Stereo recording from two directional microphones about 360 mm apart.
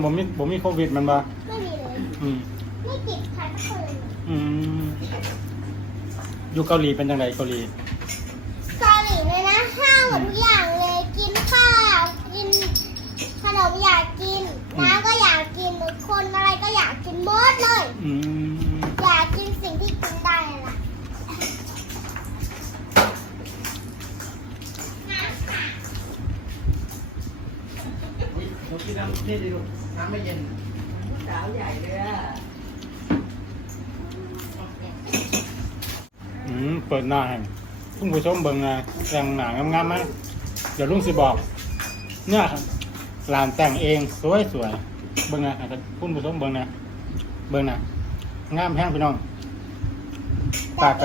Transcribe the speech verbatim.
ผมมีผมมีโควิดมันบ่ไม่มีเลยอืมไม่ติดใครสักคนเลยอืมอยู่เกาหลีเป็นยังไงเกาหลีเกาหลีเลยนะห้ามหมดทุกอย่างเลยกินข้าวกินขนมอยากกินน้ำก็อยากกินคนอะไรก็อยากกินหมดเลยอืมอยากกินสิ่งที่กินได้ละเรากินน้ำนี่ดิลูกน้ำไม่เย็นสาวใหญ่เลยอ่ะอืมเปิดหน้าแห่งพุ่งผู้ชมเบิ่งไงยังหนางามๆมั้ยเดี๋ยวลุงสิบอกเนี่ยร้านแต่งเองสวยๆเบิ่งนะอาจจะพุ่งผู้ชมเบิ่งนะเบิ่งนะงามแห้งพี่น้องตาก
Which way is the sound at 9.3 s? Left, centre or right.
Centre.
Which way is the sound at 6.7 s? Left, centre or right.
Centre.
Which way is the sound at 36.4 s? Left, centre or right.
Centre.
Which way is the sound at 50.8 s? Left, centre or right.
Centre.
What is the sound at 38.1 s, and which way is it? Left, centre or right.
Speech, centre.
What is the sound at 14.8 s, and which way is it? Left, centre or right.
A child's voice, centre.